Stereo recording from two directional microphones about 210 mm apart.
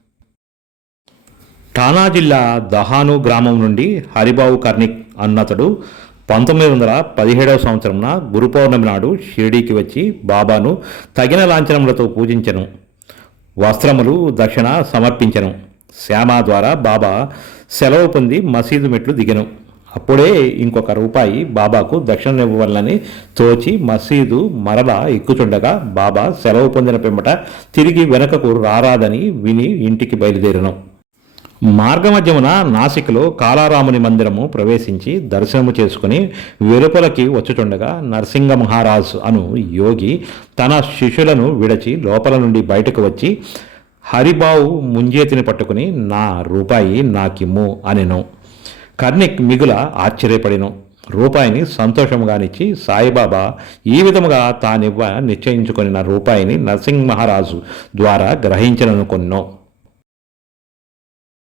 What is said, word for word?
ఠానా జిల్లా దహాను గ్రామం నుండి హరిబాబు కర్ణిక్ అన్నతడు పంతొమ్మిది వందల పదిహేడవ సంవత్సరంన గురు పౌర్ణమి నాడు షిరిడీకి వచ్చి బాబాను తగిన లాంఛనములతో పూజించెను. వస్త్రములు దక్షిణ సమర్పించెను. శ్యామ ద్వారా బాబా సెలవు పొంది మసీదు మెట్లు దిగెను. అప్పుడే ఇంకొక రూపాయి బాబాకు దక్షిణ ఇవ్వాలని తోచి మసీదు మరలా ఎక్కుచుండగా బాబా సెలవు పొందిన పిమ్మట తిరిగి వెనకకు రారాదని విని ఇంటికి బయలుదేరను. మార్గమధ్యమున నాసిక్లో కాలారాముని మందిరము ప్రవేశించి దర్శనము చేసుకుని వెలుపలకి వచ్చుచుండగా నరసింగ మహారాజ్ అను యోగి తన శిష్యులను విడచి లోపల నుండి బయటకు వచ్చి హరిబావు ముంజేతిని పట్టుకుని నా రూపాయి నాకిమ్ము అనెను. కర్ణిక్ మిగుల ఆశ్చర్యపడిను. రూపాయిని సంతోషముగానిచ్చి సాయిబాబా ఈ విధముగా తానివ్వ నిశ్చయించుకొనిన రూపాయిని నరసింహ మహారాజు ద్వారా గ్రహించననుకొన్నో.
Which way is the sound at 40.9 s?
35° right (ahead or behind).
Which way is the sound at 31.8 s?
40° right (ahead or behind).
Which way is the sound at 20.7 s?
30° right (ahead or behind).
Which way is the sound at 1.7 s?
35° right (ahead or behind).